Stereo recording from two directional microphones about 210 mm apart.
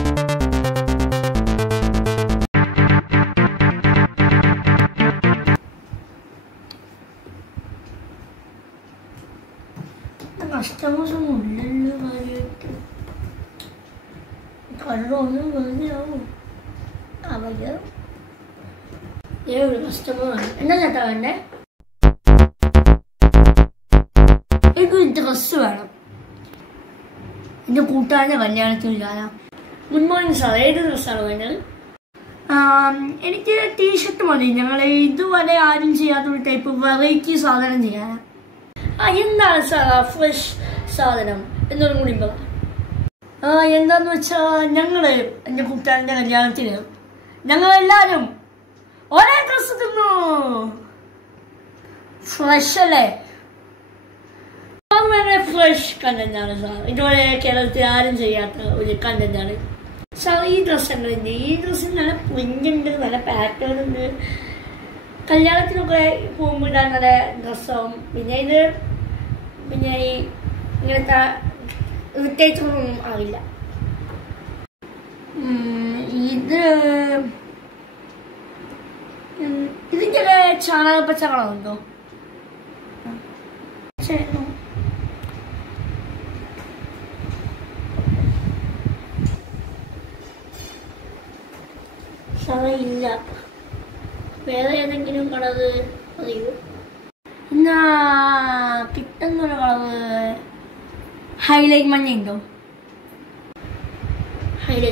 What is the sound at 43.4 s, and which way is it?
A woman's voice, 25° right (ahead or behind).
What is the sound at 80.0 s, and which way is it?
A woman's voice, 20° right (ahead or behind).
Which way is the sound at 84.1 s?
15° right (ahead or behind).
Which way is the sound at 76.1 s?
25° right (ahead or behind).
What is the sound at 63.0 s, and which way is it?
A woman's voice, 30° right (ahead or behind).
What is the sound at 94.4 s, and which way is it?
A child's voice, 25° right (ahead or behind).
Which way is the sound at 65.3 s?
30° right (ahead or behind).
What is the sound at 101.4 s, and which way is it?
A child's voice, 20° right (ahead or behind).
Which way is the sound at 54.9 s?
25° right (ahead or behind).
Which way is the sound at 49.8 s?
15° right (ahead or behind).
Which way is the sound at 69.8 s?
30° right (ahead or behind).